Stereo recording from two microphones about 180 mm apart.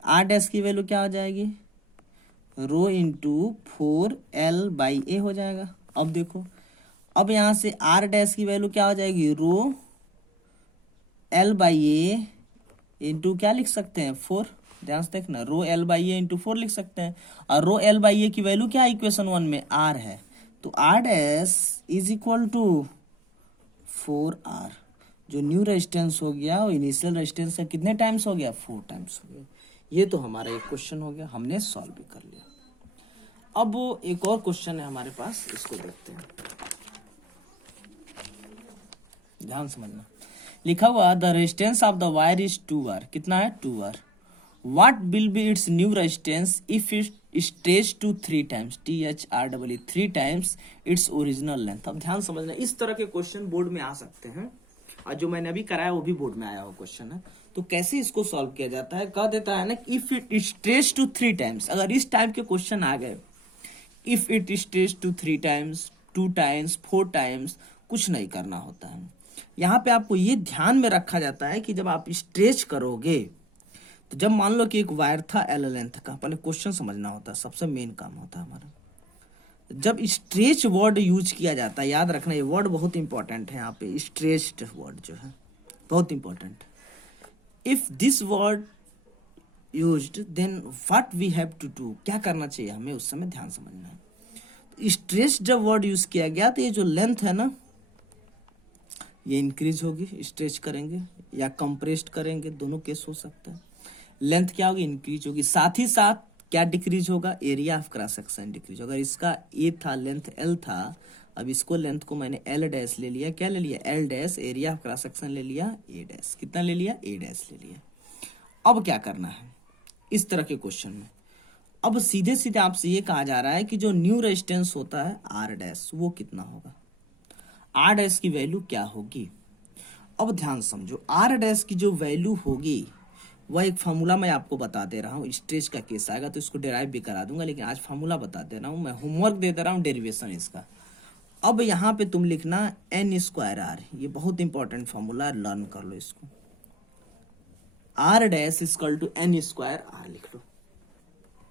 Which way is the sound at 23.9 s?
40° right (ahead or behind).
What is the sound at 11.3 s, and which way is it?
Speech, 40° right (ahead or behind).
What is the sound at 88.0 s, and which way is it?
Speech, 40° right (ahead or behind).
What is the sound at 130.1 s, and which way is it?
Speech, 40° right (ahead or behind).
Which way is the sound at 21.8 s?
40° right (ahead or behind).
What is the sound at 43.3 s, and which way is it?
Speech, 35° right (ahead or behind).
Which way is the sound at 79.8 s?
35° right (ahead or behind).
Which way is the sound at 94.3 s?
40° right (ahead or behind).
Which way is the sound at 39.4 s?
30° right (ahead or behind).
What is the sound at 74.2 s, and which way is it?
Speech, 40° right (ahead or behind).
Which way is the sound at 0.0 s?
40° right (ahead or behind).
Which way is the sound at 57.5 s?
40° right (ahead or behind).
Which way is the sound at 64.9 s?
35° right (ahead or behind).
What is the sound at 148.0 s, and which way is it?
Speech, 40° right (ahead or behind).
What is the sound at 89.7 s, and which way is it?
Speech, 40° right (ahead or behind).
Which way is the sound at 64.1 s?
35° right (ahead or behind).